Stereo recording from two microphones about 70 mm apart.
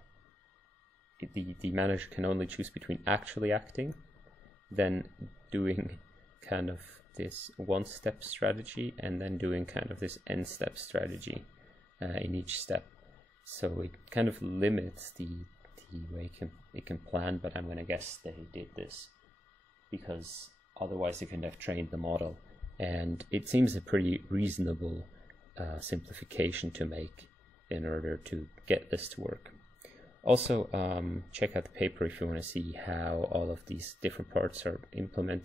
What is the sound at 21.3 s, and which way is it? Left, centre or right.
Speech, right.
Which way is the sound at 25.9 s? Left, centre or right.
Right.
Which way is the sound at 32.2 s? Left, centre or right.
Right.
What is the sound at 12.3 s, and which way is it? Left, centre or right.
Speech, right.